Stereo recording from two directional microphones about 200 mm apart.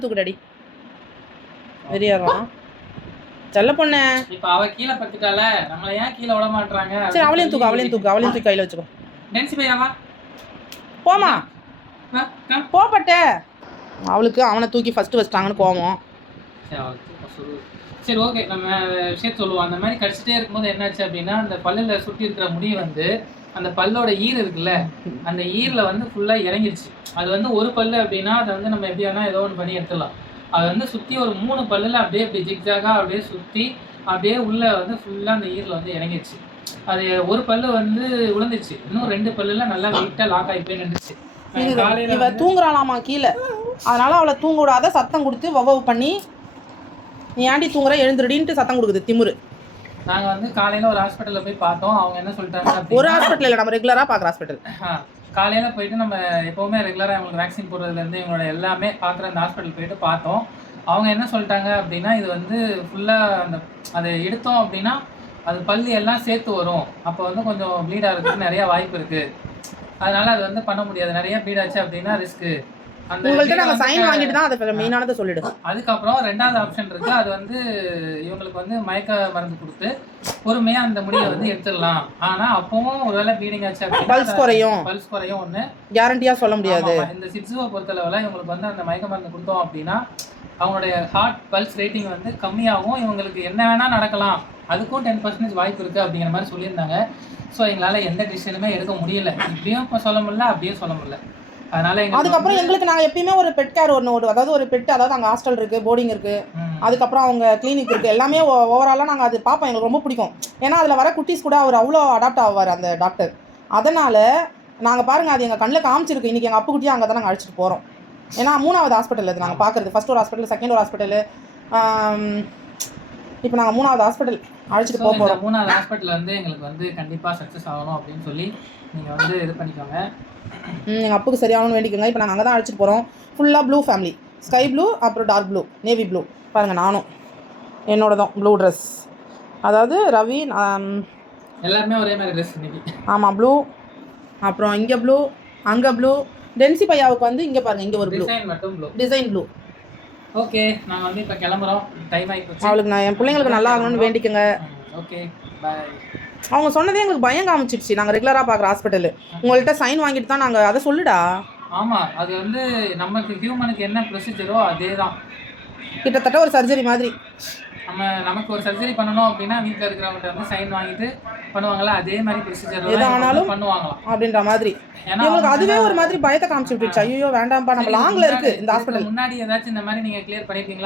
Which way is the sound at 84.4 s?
5° right (ahead or behind).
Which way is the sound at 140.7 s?
25° right (ahead or behind).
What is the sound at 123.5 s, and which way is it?
A woman's voice, 20° right (ahead or behind).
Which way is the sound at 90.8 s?
15° right (ahead or behind).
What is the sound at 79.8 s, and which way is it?
A woman's voice, 15° right (ahead or behind).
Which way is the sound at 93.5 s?
15° right (ahead or behind).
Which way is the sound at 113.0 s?
20° right (ahead or behind).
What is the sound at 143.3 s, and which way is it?
Speech, 5° right (ahead or behind).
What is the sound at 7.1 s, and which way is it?
A woman's voice, 15° right (ahead or behind).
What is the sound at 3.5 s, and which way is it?
Speech, 15° right (ahead or behind).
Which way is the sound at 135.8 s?
20° right (ahead or behind).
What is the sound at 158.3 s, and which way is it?
A woman's voice, 5° left (ahead or behind).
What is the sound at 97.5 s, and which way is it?
Speech, 15° right (ahead or behind).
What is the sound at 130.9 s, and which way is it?
A woman's voice, 15° right (ahead or behind).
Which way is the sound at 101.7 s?
10° right (ahead or behind).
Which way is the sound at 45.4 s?
Centre (ahead or behind).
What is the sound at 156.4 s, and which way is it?
Speech, 5° left (ahead or behind).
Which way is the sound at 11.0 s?
5° right (ahead or behind).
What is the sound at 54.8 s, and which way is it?
Speech, 15° right (ahead or behind).